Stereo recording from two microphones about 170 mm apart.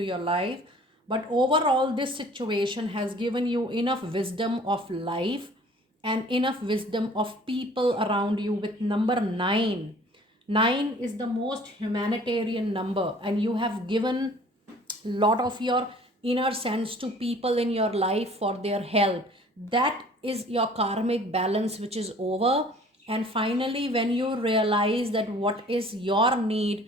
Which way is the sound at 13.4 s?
30° right (ahead or behind).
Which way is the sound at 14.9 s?
30° right (ahead or behind).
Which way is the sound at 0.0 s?
30° right (ahead or behind).